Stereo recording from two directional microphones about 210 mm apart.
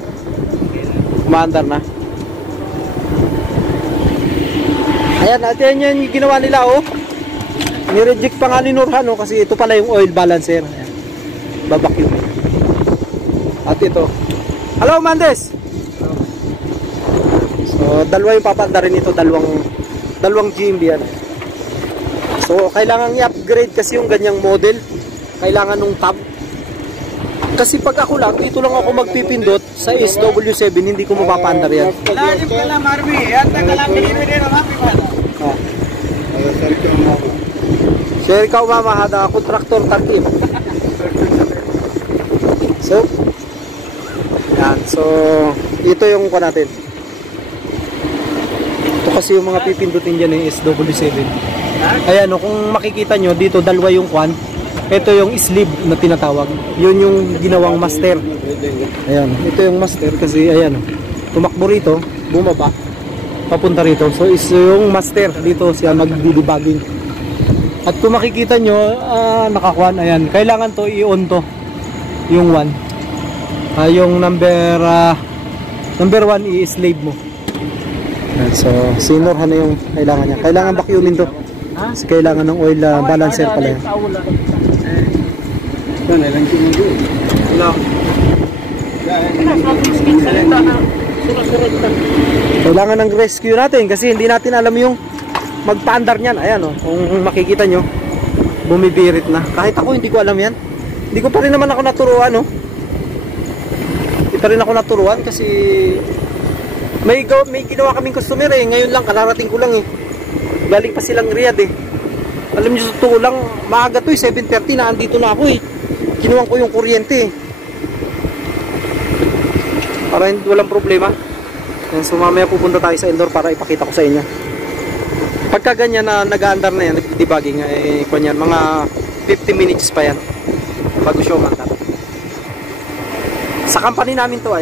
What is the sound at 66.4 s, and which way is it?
Speech, 30° right (ahead or behind).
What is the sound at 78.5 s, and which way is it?
Speech, 20° right (ahead or behind).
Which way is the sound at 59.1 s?
20° right (ahead or behind).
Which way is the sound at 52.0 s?
5° right (ahead or behind).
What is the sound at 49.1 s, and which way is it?
Speech, 20° right (ahead or behind).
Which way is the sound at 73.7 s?
5° right (ahead or behind).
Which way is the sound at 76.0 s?
10° right (ahead or behind).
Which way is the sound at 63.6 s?
Centre (ahead or behind).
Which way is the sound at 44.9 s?
15° right (ahead or behind).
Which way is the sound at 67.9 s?
15° right (ahead or behind).